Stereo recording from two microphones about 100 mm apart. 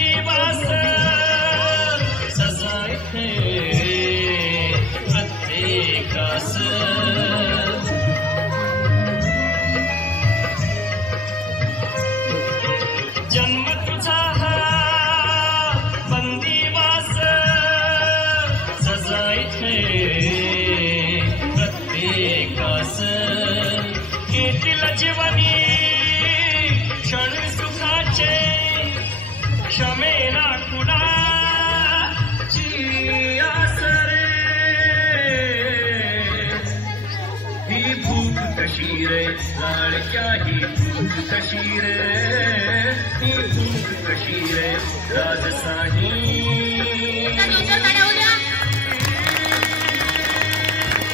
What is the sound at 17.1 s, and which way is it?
Music, 15° left (ahead or behind).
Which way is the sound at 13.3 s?
15° left (ahead or behind).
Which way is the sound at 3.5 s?
10° left (ahead or behind).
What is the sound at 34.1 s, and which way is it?
Music, 20° left (ahead or behind).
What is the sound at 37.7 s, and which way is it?
Music, 20° left (ahead or behind).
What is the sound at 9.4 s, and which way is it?
Music, 20° left (ahead or behind).